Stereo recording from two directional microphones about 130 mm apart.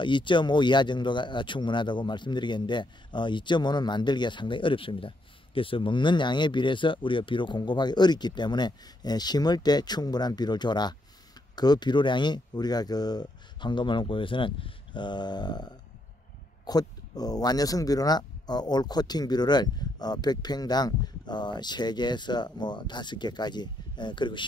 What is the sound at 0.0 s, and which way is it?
Speech, 40° left (ahead or behind).